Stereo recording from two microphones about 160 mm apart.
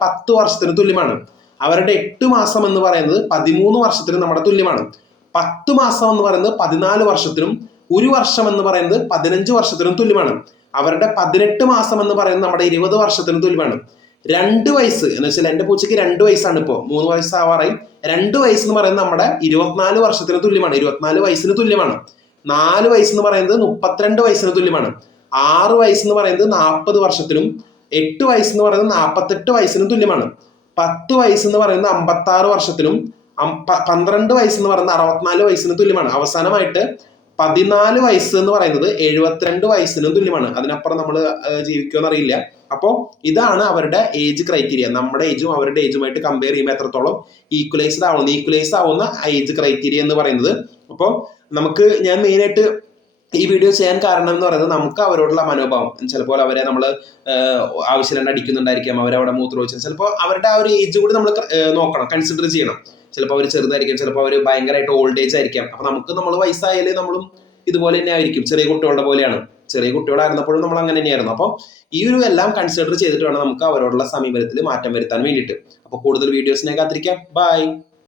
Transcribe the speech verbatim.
പത്ത് വർഷത്തിന് തുല്യമാണ്. അവരുടെ എട്ട് മാസം എന്ന് പറയുന്നത് പതിമൂന്ന് വർഷത്തിന് നമ്മുടെ തുല്യമാണ്. പത്ത് മാസം എന്ന് പറയുന്നത് പതിനാല് വർഷത്തിനും ഒരു വർഷം എന്ന് പറയുന്നത് പതിനഞ്ച് വർഷത്തിനും തുല്യമാണ്. അവരുടെ പതിനെട്ട് മാസം എന്ന് പറയുന്നത് നമ്മുടെ ഇരുപത് വർഷത്തിന് തുല്യമാണ്. രണ്ട് വയസ്സ് എന്ന് വെച്ചാൽ എൻ്റെ പൂച്ചയ്ക്ക് രണ്ട് വയസ്സാണ് ഇപ്പോൾ, മൂന്ന് വയസ്സാവാറായി. രണ്ട് വയസ്സ് എന്ന് പറയുന്നത് നമ്മുടെ ഇരുപത്തിനാല് വർഷത്തിന് തുല്യമാണ്, ഇരുപത്തിനാല് വയസ്സിന് തുല്യമാണ്. നാല് വയസ്സ് എന്ന് പറയുന്നത് മുപ്പത്തിരണ്ട് വയസ്സിന് തുല്യമാണ്. ആറ് വയസ്സ് എന്ന് പറയുന്നത് നാൽപ്പത് വർഷത്തിനും എട്ട് വയസ്സ് എന്ന് പറയുന്നത് നാൽപ്പത്തെട്ട് വയസ്സിനും തുല്യമാണ്. പത്ത് വയസ്സ് എന്ന് പറയുന്നത് അമ്പത്തി ആറ് വർഷത്തിനും പന്ത്രണ്ട് വയസ്സ് എന്ന് പറയുന്നത് അറുപത്തിനാല് വയസ്സിന് തുല്യമാണ്. അവസാനമായിട്ട് പതിനാല് വയസ്സ് എന്ന് പറയുന്നത് എഴുപത്തിരണ്ട് വയസ്സിനും തുല്യമാണ്. അതിനപ്പുറം നമ്മൾ ജീവിക്കുമെന്ന് അറിയില്ല. അപ്പോൾ ഇതാണ് അവരുടെ ഏജ് ക്രൈറ്റീരിയ. നമ്മുടെ ഏജും അവരുടെ ഏജുമായിട്ട് കമ്പയർ ചെയ്യുമ്പോൾ എത്രത്തോളം ഈക്വലൈസ്ഡ് ആവുന്ന ഈക്വലൈസ് ആവുന്ന ഏജ് ക്രൈറ്റീരിയ എന്ന് പറയുന്നത്. അപ്പോൾ നമുക്ക് ഞാൻ മെയിനായിട്ട് ഈ വീഡിയോ ചെയ്യാൻ കാരണം എന്ന് പറയുന്നത് നമുക്ക് അവരോടുള്ള മനോഭാവം, ചിലപ്പോൾ അവരെ നമ്മൾ ആവശ്യമില്ലാണ്ട് അടിക്കുന്നുണ്ടായിരിക്കാം, അവരവിടെ മൂത്രമൊഴിച്ചാൽ ചിലപ്പോൾ അവരുടെ ആ ഒരു ഏജ് കൂടി നമ്മൾ നോക്കണം, കൺസിഡർ ചെയ്യണം. ചിലപ്പോൾ അവർ ചെറുതായിരിക്കും, ചിലപ്പോൾ അവർ ഭയങ്കരമായിട്ട് ഓൾഡ് ഏജ് ആയിരിക്കാം. അപ്പം നമുക്ക് നമ്മൾ വയസ്സായാലും നമ്മളും ഇതുപോലെ തന്നെ ആയിരിക്കും, ചെറിയ കുട്ടികളുടെ പോലെയാണ്. ചെറിയ കുട്ടികളായിരുന്നപ്പോഴും നമ്മൾ അങ്ങനെ തന്നെയായിരുന്നു. അപ്പോൾ ഈ ഒരു എല്ലാം കൺസിഡർ ചെയ്തിട്ട് വേണം നമുക്ക് അവരോടുള്ള സമീപനത്തിൽ മാറ്റം വരുത്താൻ വേണ്ടിയിട്ട്. അപ്പോൾ കൂടുതൽ വീഡിയോസിനെ കാത്തിരിക്കാം. ബൈ.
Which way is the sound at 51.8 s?
25° left (ahead or behind).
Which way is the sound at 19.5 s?
20° left (ahead or behind).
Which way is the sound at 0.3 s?
20° left (ahead or behind).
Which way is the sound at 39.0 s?
20° left (ahead or behind).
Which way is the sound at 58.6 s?
25° left (ahead or behind).